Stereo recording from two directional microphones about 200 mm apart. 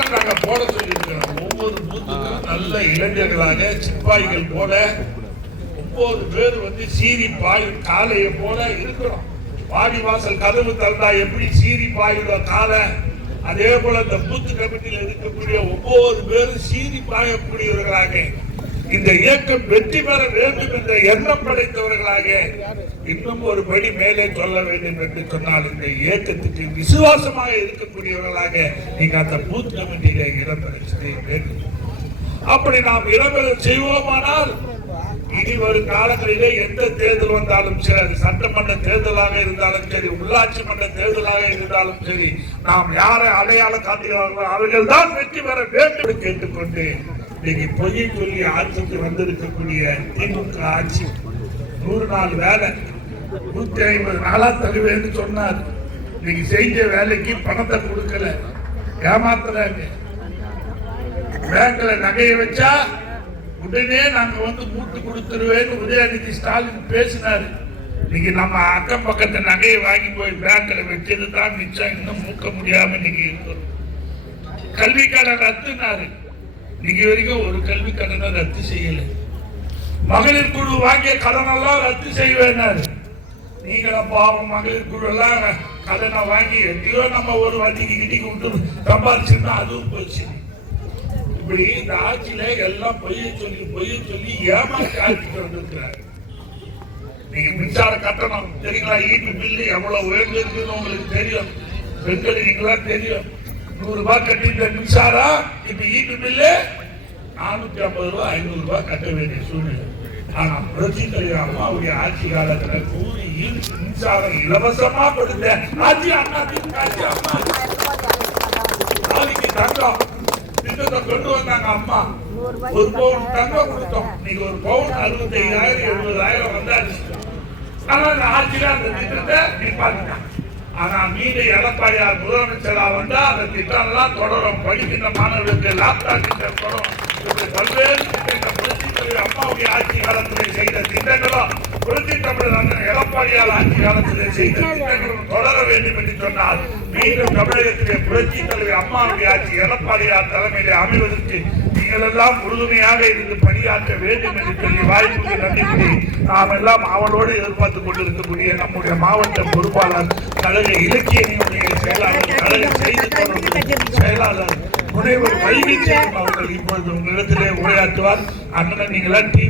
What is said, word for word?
நாங்க போட சொல்லியிருக்கிறோம். ஒவ்வொரு பூத்துக்கும் நல்ல இளைஞர்களாக சிப்பாய்கள் போல ஒன்பது பேர் வந்து சீரி பாய் காலையை போல இருக்கிறோம். வாடி வாசல் கதவு திறந்தா எப்படி சீரி பாயோட காலை, அதே போல இந்த பூத்து கமிட்டியில் இருக்கக்கூடிய ஒவ்வொரு பேரும் சீரி பாயக்கூடியவர்களாக இந்த இயக்கம் வெற்றி பெற வேண்டும் என்ற எண்ணம் படைத்தவர்களாக இன்னும் ஒரு படி மேலே சொல்ல வேண்டும் என்று சொன்னால் இந்த இயக்கத்துக்கு விசுவாசமாக இருக்கக்கூடியவர்களாக நீங்க அந்த பூத் கமிட்டியில இடம்பெற செய்ய வேண்டும். அப்படி நாம் இடம்பெற செய்வோமானால் இனி வரும் காலங்களிலே எந்த தேர்தல் வந்தாலும் சரி, சட்டமன்ற தேர்தலாக இருந்தாலும் சரி, உள்ளாட்சி மன்ற தேர்தலாக இருந்தாலும் சரி, நாம் யாரை அடையாளம் காட்டுகிறார்களோ அவர்கள் தான் வெற்றி பெற வேண்டும் கேட்டுக்கொண்டு இன்னைக்கு பொய்யை சொல்லி ஆட்சிக்கு வந்திருக்கக்கூடிய திமுக ஆட்சி நூறு நாள் வேலை நூத்தி ஐம்பது நாளா தருவேன்னு சொன்னார். இன்னைக்கு செஞ்ச வேலைக்கு பணத்தை கொடுக்கல, ஏமாத்துறாங்க. பேங்க்ல நகையை வச்சா உடனே நாங்க வந்து மூட்டு கொடுத்துருவேன்னு உதயநிதி ஸ்டாலின் பேசினாரு. இன்னைக்கு நம்ம அக்கம் பக்கத்தை நகையை வாங்கி போய் பேங்க்ல வச்சது தான் மிச்சம். இன்னும் மூக்க முடியாம இன்னைக்கு இருக்கிறோம். கல்வி கடன் ரத்துனாரு, இன்னைக்கு வரைக்கும் ஒரு கல்வி கடனை ரத்து செய்யல. மகளிர் குழு வாங்கிய கடனெல்லாம் ரத்து செய்வேனாரு. நீங்கள பாவம் மகளிர் குழு எல்லாம் கடனை வாங்கி எத்தையோ நம்ம ஒரு வட்டிக்கு கிட்டிக்கு விட்டு சம்பாதிச்சிருந்தா அதுவும் போச்சு. இப்படி இந்த ஆட்சியில எல்லாம் பொய்ய சொல்லி பொய்ய சொல்லி ஏமாற்றி ஆட்சிக்கு வந்திருக்கிறாரு. நீங்க மின்சார கட்டணம் தெரியுங்களா? ஈபி பில்லு எவ்வளவு உயர்ந்து இருக்குன்னு உங்களுக்கு தெரியும், பெண்களுக்கு தெரியும். நூறு ரூபாய் கட்டிட்ட மின்சாரம் இப்ப ஈபி பில்லு நானூத்தி ஐம்பது ரூபாய் ஐநூறு ரூபாய் கட்ட வேண்டிய சூழ்நிலை. ஆனா புரட்சி தலைவர் அம்மாவுடைய ஆட்சி காலத்துல கூறி மின்சாரம் இலவசமா கொடுத்த ஆட்சி அண்ணா திமுக ஆட்சி. அம்மா நாளைக்கு தங்கம் திட்டத்தை கொண்டு வந்தாங்க. அம்மா ஒரு பவுன் தங்கம் கொடுத்தோம். நீங்க ஒரு பவுன் அறுபத்தி ஐயாயிரம் எழுபதாயிரம் வந்தாச்சு. ஆனா அந்த ஆட்சியில அந்த திட்டத்தை நிப்பாட்டிட்டாங்க. ஆனா மீது எடப்பாடியார் முதலமைச்சரா வந்தா அந்த திட்டம் எல்லாம் தொடரும். படிக்கின்ற மாணவர்களுக்கு லேப்டாப் திட்டம் தொடரும். பல்வேறு திட்டங்கள் புரட்சி தலைவர் அம்மாவுடைய ஆட்சி காலத்திலே செய்த திட்டங்களும் புரட்சி தமிழர் எடப்பாடியார் ஆட்சி காலத்திலே செய்த திட்டங்களும் தொடர வேண்டும் என்று சொன்னால் மீண்டும் தமிழகத்திலே புரட்சி தலைவர் அம்மாவுடைய ஆட்சி எடப்பாடியார் தலைமையிலே அமைவதற்கு நீங்கள் எல்லாம் உறுதுணையாக இருந்து பணியாற்ற வேண்டும் என்று சொல்லி வாய்ப்புக்கு நன்றி. நாம் எல்லாம் அவளோடு எதிர்பார்த்துக் கொண்டிருக்கக்கூடிய நம்முடைய மாவட்ட பொறுப்பாளர், கழக இலக்கியனுடைய செயலாளர், கழக செய்தி தொடர்பு செயலாளர் முனைவர் வைவிச்சேகன் அவர்கள் இப்பொழுது உங்களிடத்திலே உரையாற்றுவார். அண்ணன் நீங்களா டிவி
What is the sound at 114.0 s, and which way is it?
A man's voice, 30° right (ahead or behind).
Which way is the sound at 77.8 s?
25° right (ahead or behind).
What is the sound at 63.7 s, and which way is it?
A man's voice, 25° right (ahead or behind).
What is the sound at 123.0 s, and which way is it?
A man's voice, 30° right (ahead or behind).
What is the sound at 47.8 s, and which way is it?
A man's voice, 35° right (ahead or behind).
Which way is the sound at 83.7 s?
30° right (ahead or behind).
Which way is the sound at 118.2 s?
15° right (ahead or behind).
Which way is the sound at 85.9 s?
25° right (ahead or behind).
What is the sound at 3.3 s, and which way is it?
A man's voice, 25° right (ahead or behind).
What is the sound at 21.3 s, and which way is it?
A man's voice, 35° right (ahead or behind).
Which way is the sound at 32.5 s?
30° right (ahead or behind).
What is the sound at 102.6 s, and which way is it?
A man's voice, 25° right (ahead or behind).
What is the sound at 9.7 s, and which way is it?
A man's voice, 35° right (ahead or behind).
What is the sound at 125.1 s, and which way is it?
A man's voice, 30° right (ahead or behind).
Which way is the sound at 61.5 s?
25° right (ahead or behind).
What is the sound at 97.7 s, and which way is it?
A man's voice, centre (ahead or behind).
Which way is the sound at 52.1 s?
35° right (ahead or behind).